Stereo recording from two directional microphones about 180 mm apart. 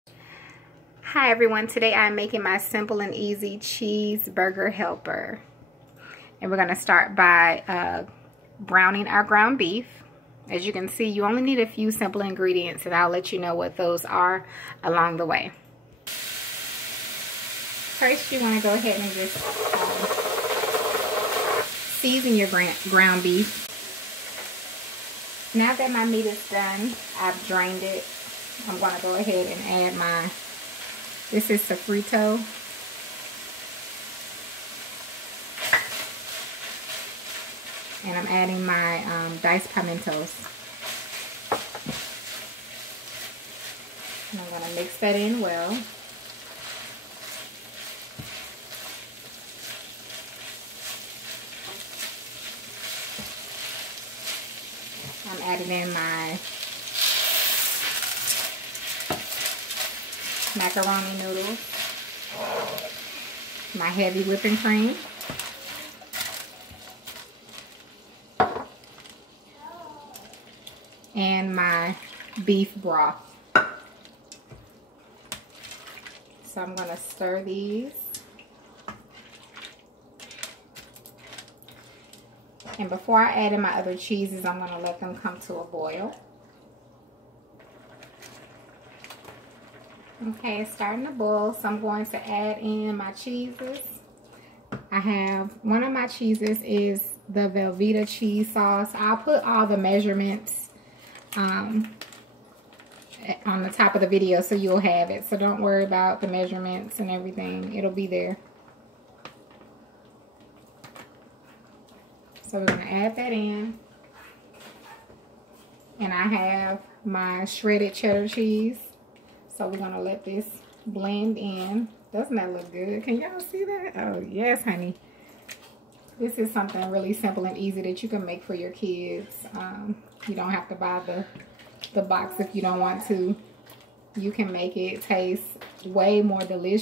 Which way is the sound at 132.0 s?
50° right (ahead or behind).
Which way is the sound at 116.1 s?
60° right (ahead or behind).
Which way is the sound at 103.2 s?
50° right (ahead or behind).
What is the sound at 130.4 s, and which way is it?
A woman's voice, 50° right (ahead or behind).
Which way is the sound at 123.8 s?
45° right (ahead or behind).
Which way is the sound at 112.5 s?
60° right (ahead or behind).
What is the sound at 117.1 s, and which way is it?
A woman's voice, 50° right (ahead or behind).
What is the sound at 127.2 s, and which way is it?
A woman's voice, 50° right (ahead or behind).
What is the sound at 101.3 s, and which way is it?
Speech, 50° right (ahead or behind).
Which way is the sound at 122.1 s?
45° right (ahead or behind).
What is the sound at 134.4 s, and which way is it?
A woman's voice, 50° right (ahead or behind).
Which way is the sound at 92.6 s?
45° right (ahead or behind).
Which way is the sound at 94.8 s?
55° right (ahead or behind).